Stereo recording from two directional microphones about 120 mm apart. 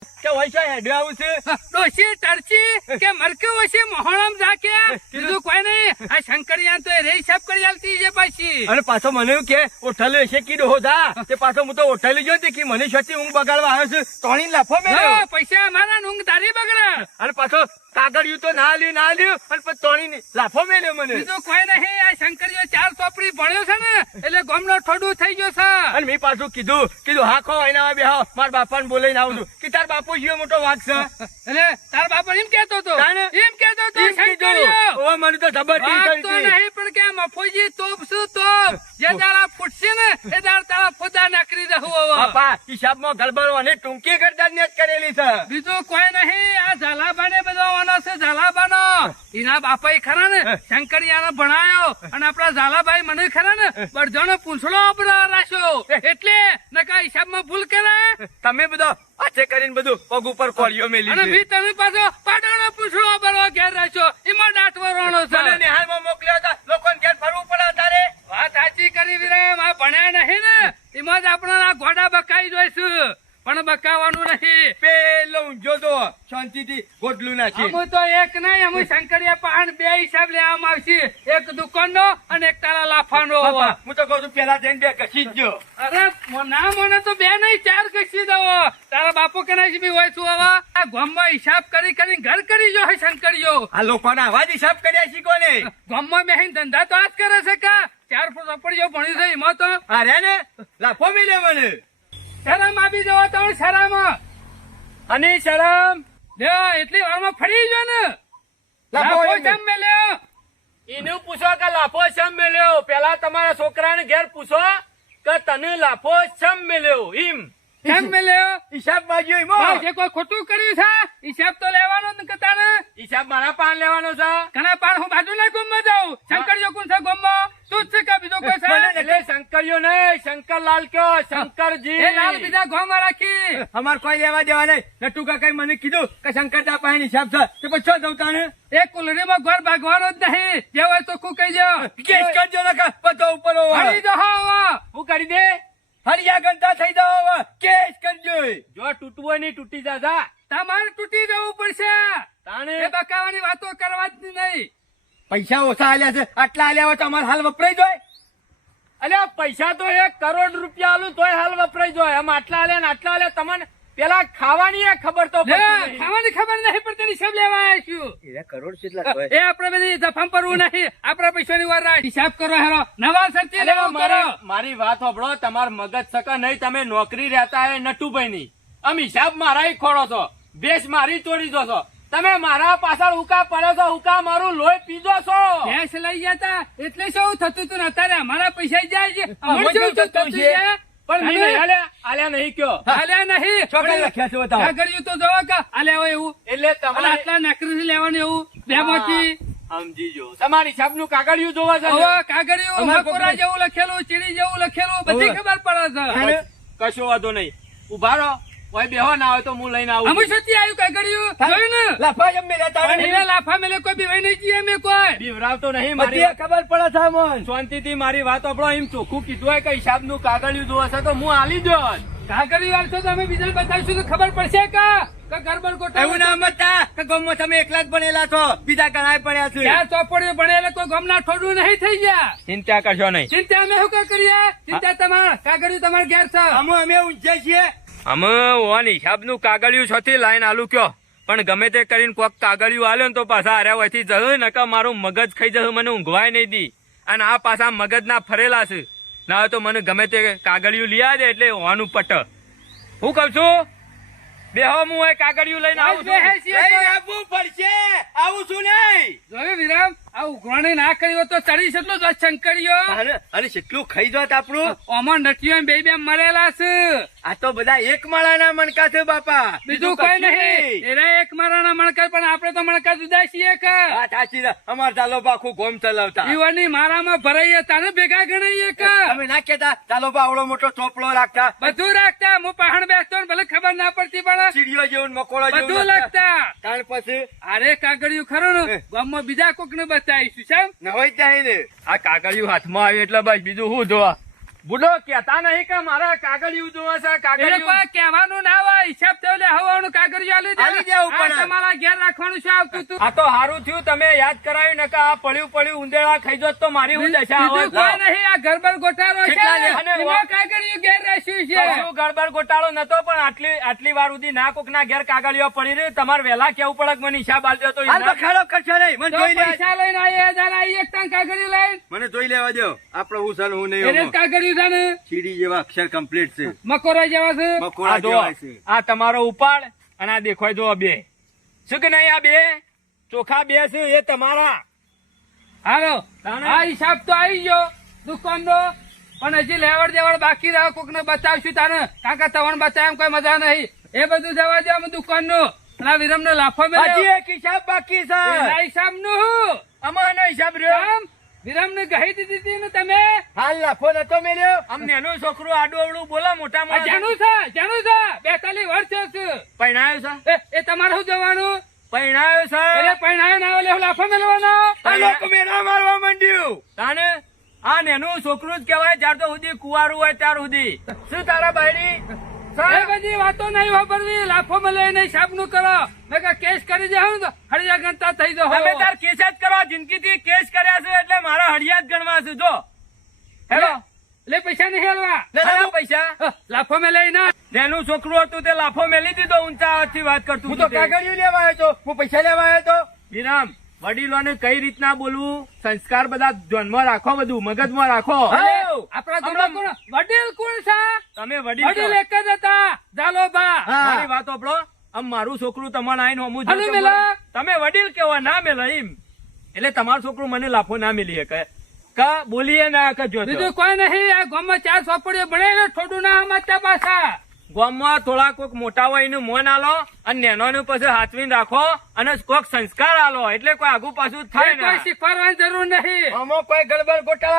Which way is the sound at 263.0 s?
25° left (ahead or behind).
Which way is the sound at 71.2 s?
20° left (ahead or behind).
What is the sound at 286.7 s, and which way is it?
Speech, 30° left (ahead or behind).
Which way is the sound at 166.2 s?
15° left (ahead or behind).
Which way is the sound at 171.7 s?
25° left (ahead or behind).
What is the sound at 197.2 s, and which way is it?
A man's voice, 10° left (ahead or behind).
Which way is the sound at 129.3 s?
65° right (ahead or behind).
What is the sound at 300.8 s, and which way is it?
A man's voice, 15° left (ahead or behind).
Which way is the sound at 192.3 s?
Centre (ahead or behind).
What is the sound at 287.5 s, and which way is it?
A man's voice, 10° left (ahead or behind).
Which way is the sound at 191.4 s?
15° right (ahead or behind).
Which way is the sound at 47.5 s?
20° left (ahead or behind).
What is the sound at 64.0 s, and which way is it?
A man's voice, 15° left (ahead or behind).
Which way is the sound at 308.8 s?
15° left (ahead or behind).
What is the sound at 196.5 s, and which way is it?
A man's voice, 25° right (ahead or behind).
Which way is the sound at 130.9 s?
55° right (ahead or behind).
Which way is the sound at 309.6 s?
25° left (ahead or behind).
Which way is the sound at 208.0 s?
10° left (ahead or behind).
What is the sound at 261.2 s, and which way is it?
Speech, 10° left (ahead or behind).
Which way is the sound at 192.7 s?
15° left (ahead or behind).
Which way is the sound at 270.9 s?
55° right (ahead or behind).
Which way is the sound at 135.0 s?
15° left (ahead or behind).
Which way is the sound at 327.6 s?
25° left (ahead or behind).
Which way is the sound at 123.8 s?
10° left (ahead or behind).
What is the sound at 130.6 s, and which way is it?
Speech, 45° right (ahead or behind).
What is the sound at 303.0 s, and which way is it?
Speech, 35° left (ahead or behind).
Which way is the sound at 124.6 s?
20° left (ahead or behind).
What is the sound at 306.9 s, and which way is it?
A man's voice, 15° left (ahead or behind).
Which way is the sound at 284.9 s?
20° left (ahead or behind).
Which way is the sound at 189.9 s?
15° left (ahead or behind).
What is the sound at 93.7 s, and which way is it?
Speech, 55° right (ahead or behind).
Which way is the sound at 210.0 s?
15° left (ahead or behind).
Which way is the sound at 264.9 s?
10° left (ahead or behind).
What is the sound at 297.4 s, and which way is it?
Speech, 55° right (ahead or behind).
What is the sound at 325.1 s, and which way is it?
Speech, 20° left (ahead or behind).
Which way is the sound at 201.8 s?
20° left (ahead or behind).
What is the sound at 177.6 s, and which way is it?
A man's voice, centre (ahead or behind).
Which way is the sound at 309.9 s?
15° left (ahead or behind).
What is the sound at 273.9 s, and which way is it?
Speech, 25° left (ahead or behind).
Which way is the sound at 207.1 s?
10° right (ahead or behind).